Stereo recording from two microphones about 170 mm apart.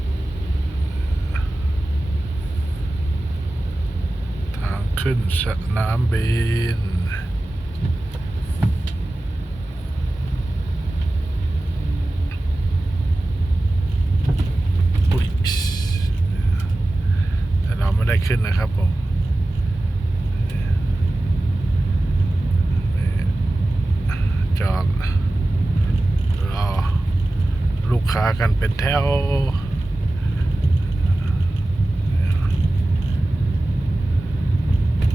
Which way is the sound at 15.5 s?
25° left (ahead or behind).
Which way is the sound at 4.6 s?
10° left (ahead or behind).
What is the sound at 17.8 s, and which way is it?
Speech, 15° left (ahead or behind).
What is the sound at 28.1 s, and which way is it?
Speech, 20° left (ahead or behind).